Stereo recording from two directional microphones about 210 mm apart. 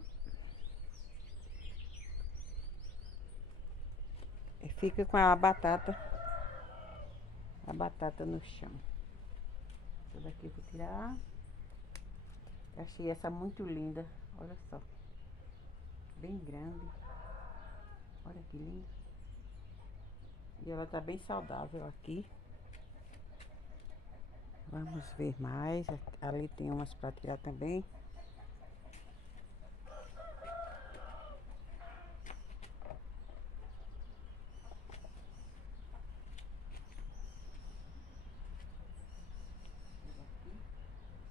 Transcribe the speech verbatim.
E fica com a batata, a batata no chão. Essa daqui eu vou tirar. Achei essa muito linda, olha só. Bem grande. Olha que linda. E ela tá bem saudável aqui. Vamos ver mais. Ali tem umas pra tirar também.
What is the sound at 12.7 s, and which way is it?
A woman's voice, 15° left (ahead or behind).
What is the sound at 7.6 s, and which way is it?
Speech, 25° left (ahead or behind).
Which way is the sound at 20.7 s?
20° left (ahead or behind).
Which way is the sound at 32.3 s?
30° left (ahead or behind).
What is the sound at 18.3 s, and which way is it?
A woman's voice, 15° left (ahead or behind).